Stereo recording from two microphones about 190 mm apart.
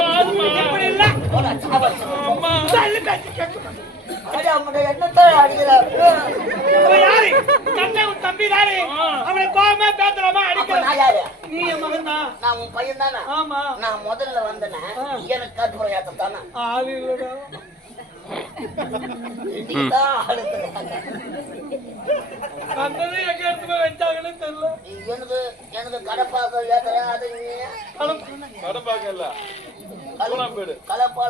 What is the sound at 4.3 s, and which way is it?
A man's voice, 10° right (ahead or behind).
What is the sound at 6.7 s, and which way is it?
Speech, 50° right (ahead or behind).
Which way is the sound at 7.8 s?
5° right (ahead or behind).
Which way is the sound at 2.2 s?
5° left (ahead or behind).